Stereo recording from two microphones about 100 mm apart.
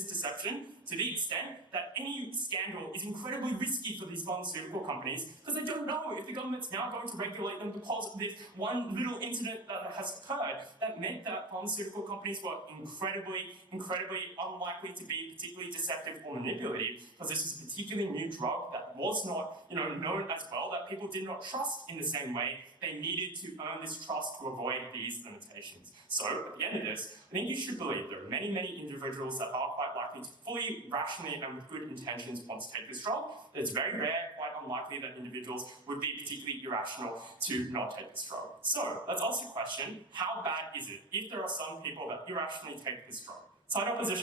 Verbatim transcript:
deception to the extent that any scandal is incredibly risky for these pharmaceutical companies because they don't know if the government's now going to regulate them because of this one little incident that has occurred that meant that pharmaceutical companies were incredibly, incredibly unlikely to be particularly deceptive or manipulative because this is a particularly new drug that was not, you know, known as well, that people did not trust in the same way. They needed to earn this trust to avoid these limitations. So at the end of this, I think you should believe there are many, many individuals that are quite likely to fully, rationally, and with good intentions want to take this drug. It's very rare, quite unlikely that individuals would be particularly irrational to not take this drug. So let's ask the question, how bad is it if there are some people that irrationally take this drug? Side opposition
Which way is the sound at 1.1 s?
50° right (ahead or behind).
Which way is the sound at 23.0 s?
50° right (ahead or behind).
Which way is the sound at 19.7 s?
50° right (ahead or behind).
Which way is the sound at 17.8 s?
50° right (ahead or behind).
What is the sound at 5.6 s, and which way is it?
Speech, 50° right (ahead or behind).